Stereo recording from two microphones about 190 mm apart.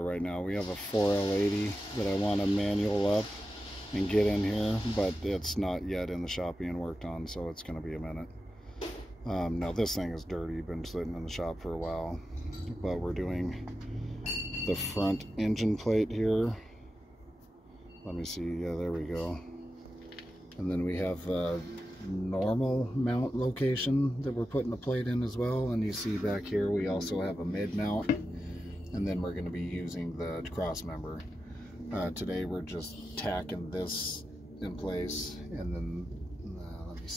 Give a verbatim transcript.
Right now we have a four L eighty that I want to manual up and get in here, but it's not yet in the shop being worked on, so it's going to be a minute. Um, now this thing is dirty, been sitting in the shop for a while, but we're doing the front engine plate here. Let me see, yeah, there we go. And then we have a normal mount location that we're putting a plate in as well, and you see back here we also have a mid mount, and then we're going to be using the cross member. Uh, today we're just tacking this in place, and then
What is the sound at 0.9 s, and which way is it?
Speech, 20° left (ahead or behind).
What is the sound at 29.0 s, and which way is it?
Speech, 5° left (ahead or behind).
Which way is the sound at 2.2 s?
5° left (ahead or behind).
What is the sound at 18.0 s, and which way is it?
Speech, centre (ahead or behind).